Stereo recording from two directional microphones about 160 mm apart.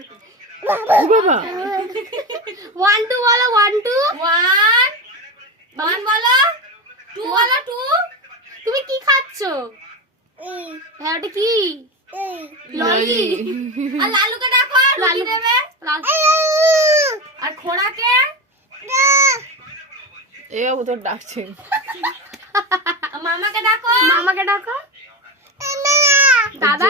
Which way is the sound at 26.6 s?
20° right (ahead or behind).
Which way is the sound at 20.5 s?
50° right (ahead or behind).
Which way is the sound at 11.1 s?
20° right (ahead or behind).